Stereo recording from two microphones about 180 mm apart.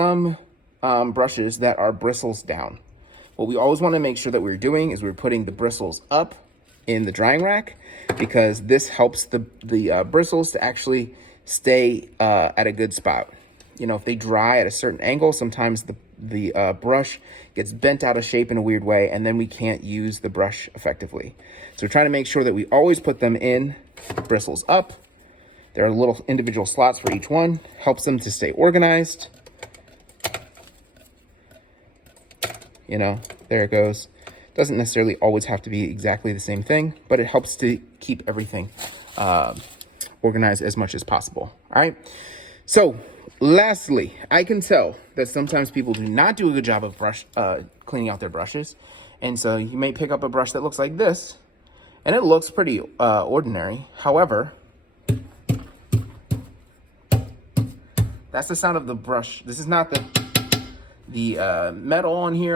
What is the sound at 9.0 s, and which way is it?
Speech, 40° right (ahead or behind).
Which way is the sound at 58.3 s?
30° right (ahead or behind).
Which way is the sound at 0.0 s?
35° right (ahead or behind).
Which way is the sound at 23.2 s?
30° right (ahead or behind).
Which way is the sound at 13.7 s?
30° right (ahead or behind).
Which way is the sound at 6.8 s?
40° right (ahead or behind).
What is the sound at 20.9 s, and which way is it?
Speech, 30° right (ahead or behind).